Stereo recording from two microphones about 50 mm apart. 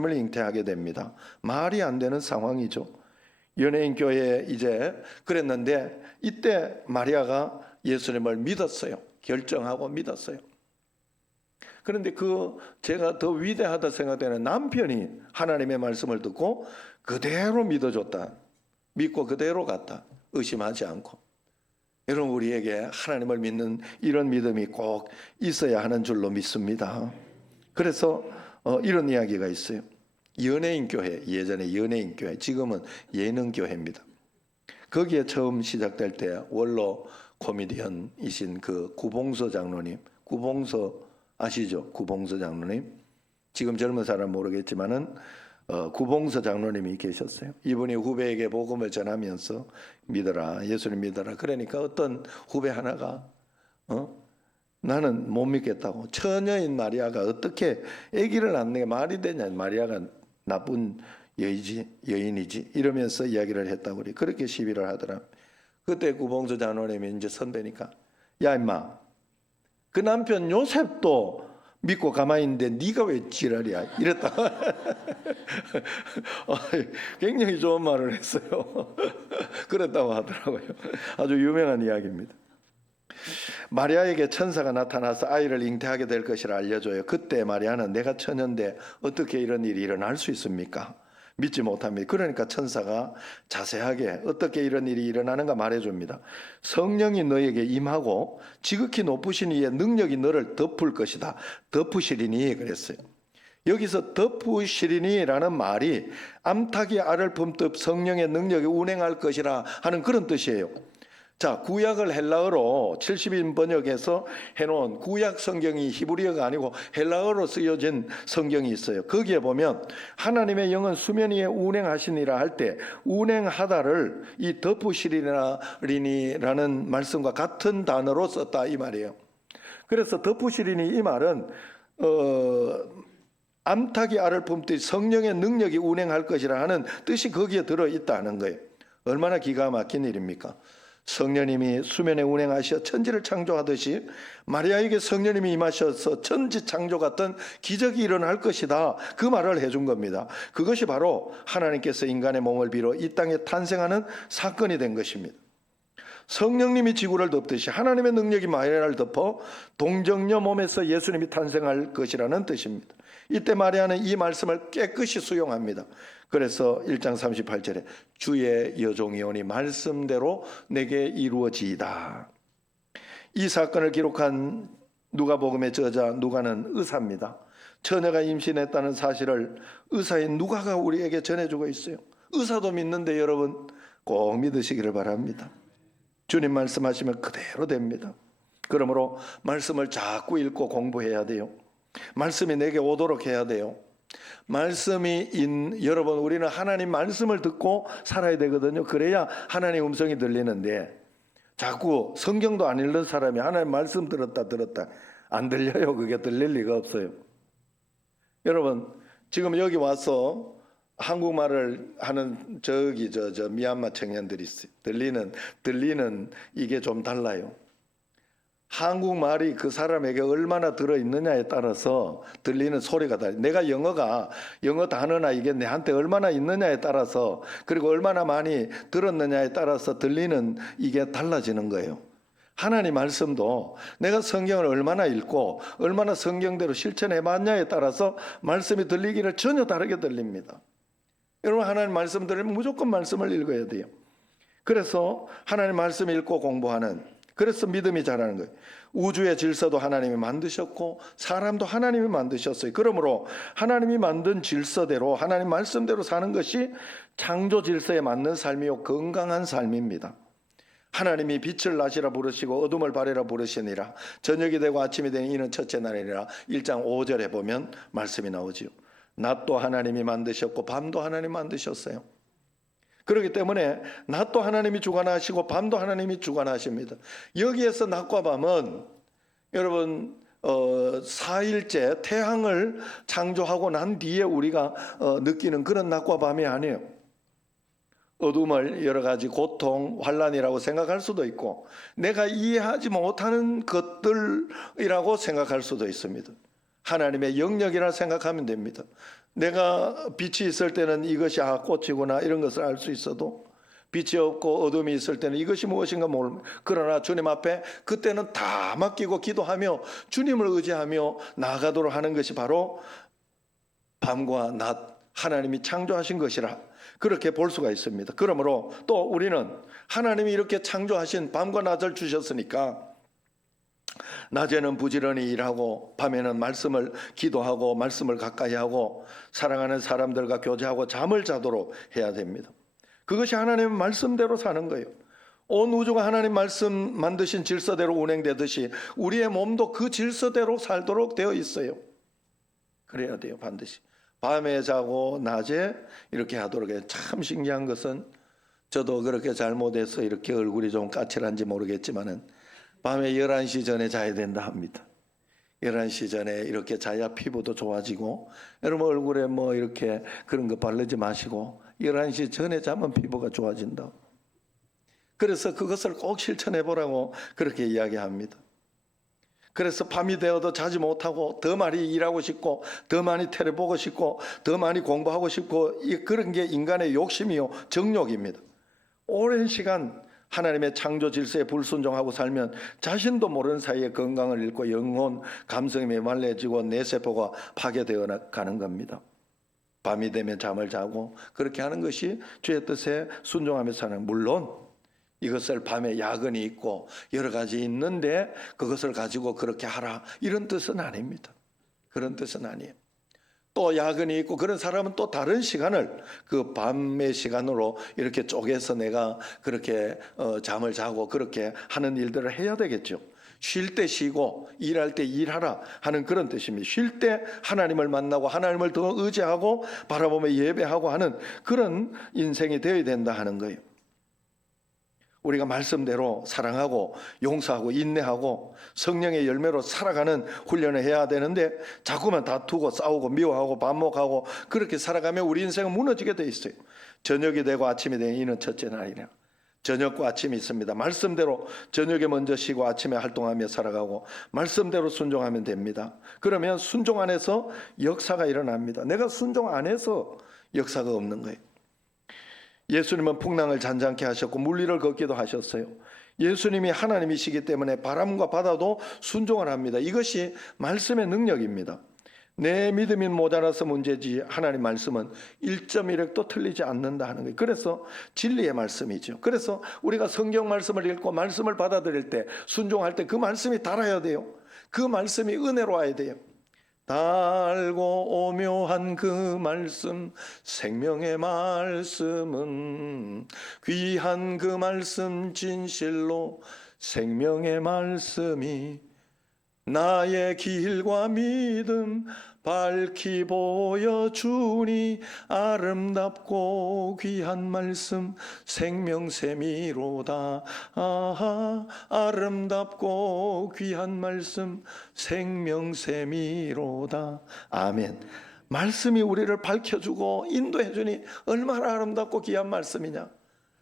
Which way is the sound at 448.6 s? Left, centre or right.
Left.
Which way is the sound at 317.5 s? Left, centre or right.
Right.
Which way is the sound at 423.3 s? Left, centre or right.
Left.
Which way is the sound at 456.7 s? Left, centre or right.
Centre.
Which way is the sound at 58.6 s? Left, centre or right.
Centre.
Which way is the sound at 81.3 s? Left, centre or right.
Right.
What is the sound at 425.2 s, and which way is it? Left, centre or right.
A man's voice, left.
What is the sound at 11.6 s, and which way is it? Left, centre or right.
Speech, left.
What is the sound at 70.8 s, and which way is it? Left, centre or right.
Speech, centre.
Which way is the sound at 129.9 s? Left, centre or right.
Right.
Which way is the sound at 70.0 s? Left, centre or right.
Centre.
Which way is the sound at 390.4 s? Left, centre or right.
Left.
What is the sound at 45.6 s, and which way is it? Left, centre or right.
Speech, right.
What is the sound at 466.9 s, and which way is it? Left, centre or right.
Music, left.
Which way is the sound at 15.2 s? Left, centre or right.
Left.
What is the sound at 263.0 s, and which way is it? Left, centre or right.
A man's voice, centre.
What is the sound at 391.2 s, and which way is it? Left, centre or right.
Speech, centre.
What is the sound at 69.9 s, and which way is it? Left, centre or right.
Hiccup, centre.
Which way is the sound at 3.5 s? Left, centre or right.
Right.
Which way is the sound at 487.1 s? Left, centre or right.
Left.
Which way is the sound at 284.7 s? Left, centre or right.
Left.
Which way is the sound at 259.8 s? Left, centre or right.
Right.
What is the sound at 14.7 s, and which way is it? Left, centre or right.
A man's voice, left.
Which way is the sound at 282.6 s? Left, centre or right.
Centre.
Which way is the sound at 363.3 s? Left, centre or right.
Left.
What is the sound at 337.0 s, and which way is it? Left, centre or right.
A man's voice, centre.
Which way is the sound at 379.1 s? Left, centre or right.
Left.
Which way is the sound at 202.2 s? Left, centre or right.
Centre.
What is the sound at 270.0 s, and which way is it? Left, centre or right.
A man's voice, centre.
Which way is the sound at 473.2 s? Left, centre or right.
Centre.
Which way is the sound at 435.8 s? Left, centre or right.
Centre.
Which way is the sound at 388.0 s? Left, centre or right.
Right.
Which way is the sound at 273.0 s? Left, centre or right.
Centre.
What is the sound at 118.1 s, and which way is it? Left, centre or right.
A man's voice, centre.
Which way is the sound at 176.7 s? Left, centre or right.
Left.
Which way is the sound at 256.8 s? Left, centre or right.
Right.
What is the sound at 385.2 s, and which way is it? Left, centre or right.
Speech, left.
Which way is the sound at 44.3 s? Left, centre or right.
Left.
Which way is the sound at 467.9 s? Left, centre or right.
Centre.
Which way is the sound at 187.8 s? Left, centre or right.
Right.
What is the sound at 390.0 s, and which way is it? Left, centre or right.
A man's voice, centre.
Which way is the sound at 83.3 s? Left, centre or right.
Centre.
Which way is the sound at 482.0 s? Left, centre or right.
Right.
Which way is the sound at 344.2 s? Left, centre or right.
Centre.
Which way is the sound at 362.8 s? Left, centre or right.
Left.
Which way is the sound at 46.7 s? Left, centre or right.
Right.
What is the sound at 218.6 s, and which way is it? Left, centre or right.
A man's voice, centre.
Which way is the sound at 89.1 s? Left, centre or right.
Right.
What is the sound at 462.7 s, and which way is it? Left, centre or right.
A man's voice, left.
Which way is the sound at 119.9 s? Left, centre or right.
Centre.